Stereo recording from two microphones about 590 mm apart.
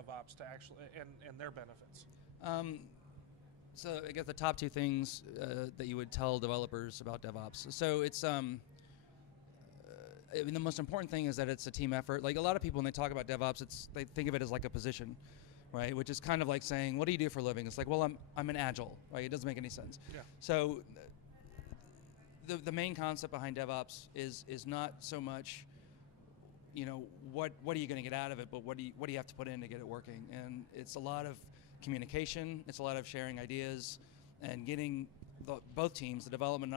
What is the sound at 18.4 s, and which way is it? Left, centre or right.
Speech, left.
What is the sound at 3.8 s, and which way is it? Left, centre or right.
Speech, left.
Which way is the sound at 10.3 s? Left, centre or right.
Left.